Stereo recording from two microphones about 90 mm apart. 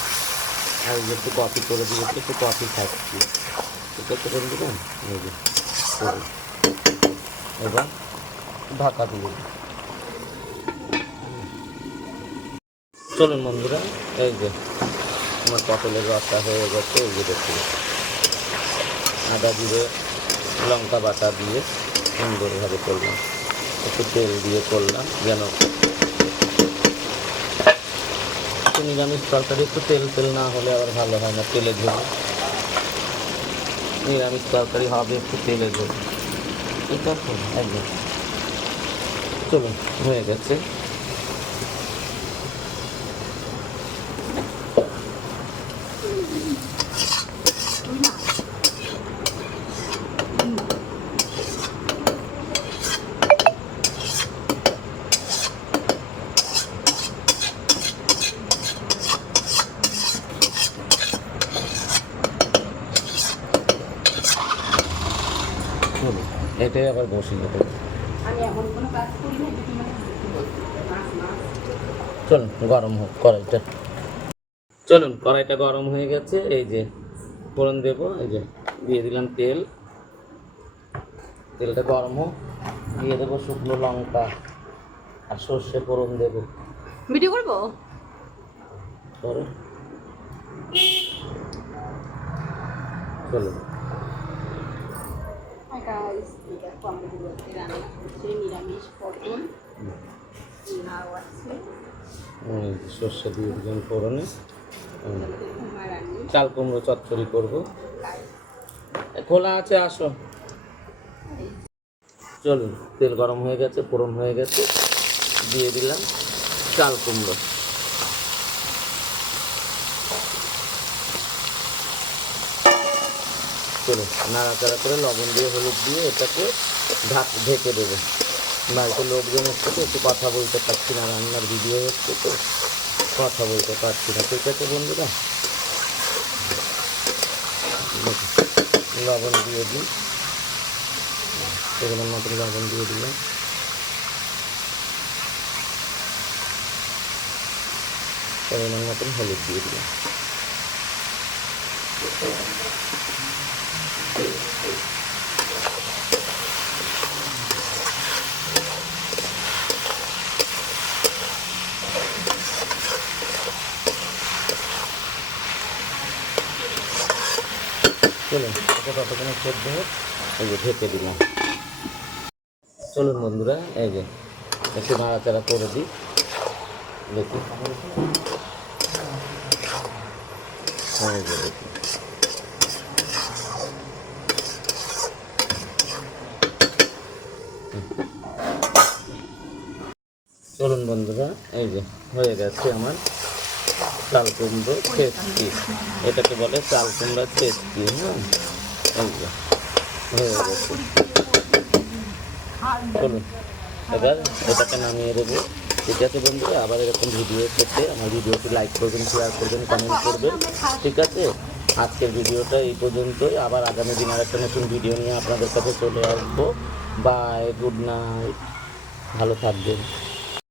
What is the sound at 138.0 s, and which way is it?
Stir, 40° right (ahead or behind).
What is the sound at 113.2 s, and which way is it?
Speech, 40° left (ahead or behind).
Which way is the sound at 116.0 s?
55° right (ahead or behind).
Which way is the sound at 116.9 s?
55° right (ahead or behind).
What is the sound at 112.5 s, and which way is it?
Speech, centre (ahead or behind).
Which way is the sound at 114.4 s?
55° right (ahead or behind).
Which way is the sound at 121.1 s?
60° right (ahead or behind).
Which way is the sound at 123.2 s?
50° right (ahead or behind).